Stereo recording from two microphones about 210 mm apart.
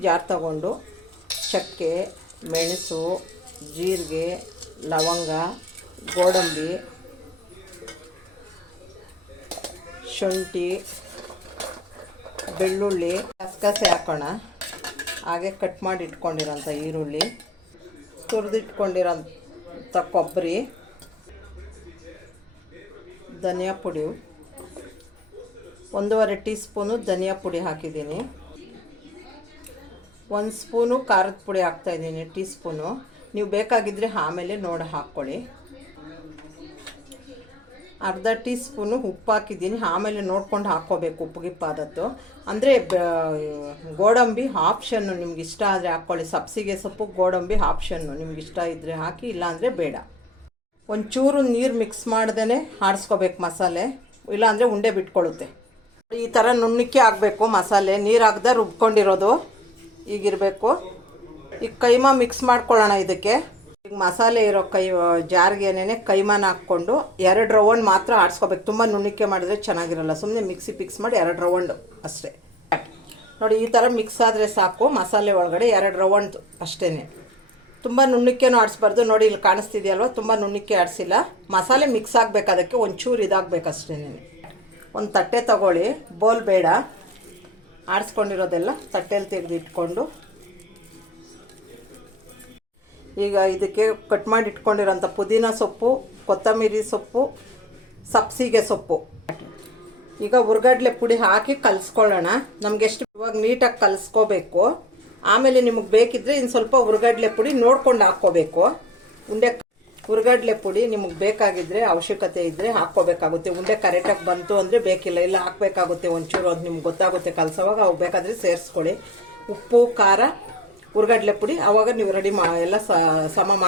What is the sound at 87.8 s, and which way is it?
Speech, 25° right (ahead or behind).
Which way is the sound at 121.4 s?
30° right (ahead or behind).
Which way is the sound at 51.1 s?
5° right (ahead or behind).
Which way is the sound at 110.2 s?
20° right (ahead or behind).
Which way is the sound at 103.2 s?
25° right (ahead or behind).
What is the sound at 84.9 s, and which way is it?
Speech, 10° right (ahead or behind).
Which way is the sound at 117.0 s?
25° right (ahead or behind).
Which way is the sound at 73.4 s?
25° right (ahead or behind).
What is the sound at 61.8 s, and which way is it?
Speech, 5° right (ahead or behind).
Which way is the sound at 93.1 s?
10° right (ahead or behind).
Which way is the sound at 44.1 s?
Centre (ahead or behind).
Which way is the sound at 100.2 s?
15° right (ahead or behind).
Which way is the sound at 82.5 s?
30° right (ahead or behind).